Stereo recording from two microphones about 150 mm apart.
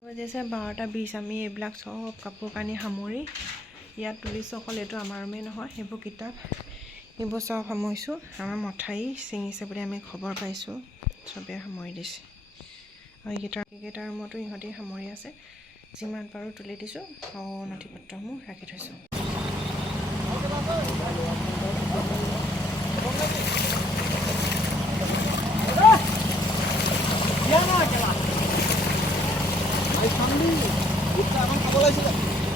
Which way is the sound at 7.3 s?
20° right (ahead or behind).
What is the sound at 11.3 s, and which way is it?
Speech, 5° left (ahead or behind).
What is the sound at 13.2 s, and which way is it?
Speech, 15° left (ahead or behind).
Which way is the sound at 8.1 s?
5° right (ahead or behind).